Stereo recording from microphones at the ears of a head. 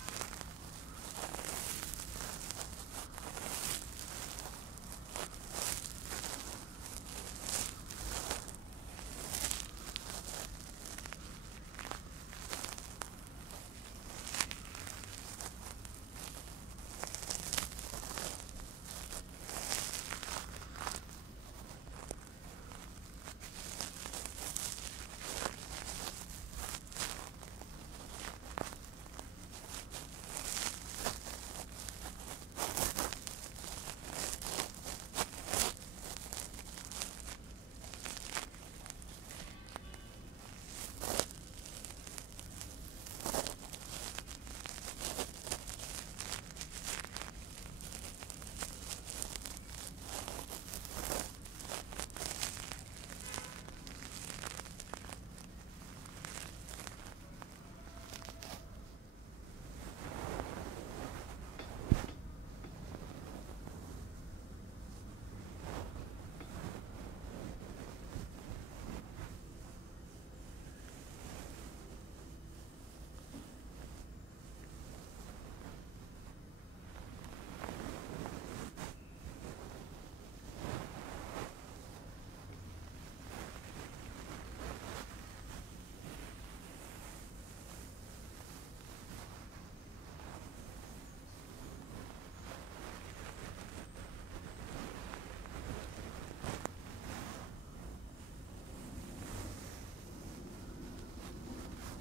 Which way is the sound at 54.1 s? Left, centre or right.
Right.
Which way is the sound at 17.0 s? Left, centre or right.
Right.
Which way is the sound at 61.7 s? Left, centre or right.
Right.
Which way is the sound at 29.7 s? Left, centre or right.
Right.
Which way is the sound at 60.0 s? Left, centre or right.
Right.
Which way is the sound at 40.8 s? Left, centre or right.
Right.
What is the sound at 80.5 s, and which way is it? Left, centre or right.
Waves, right.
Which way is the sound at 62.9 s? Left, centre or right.
Right.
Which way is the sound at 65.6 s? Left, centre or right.
Right.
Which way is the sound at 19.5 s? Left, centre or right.
Right.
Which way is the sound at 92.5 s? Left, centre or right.
Right.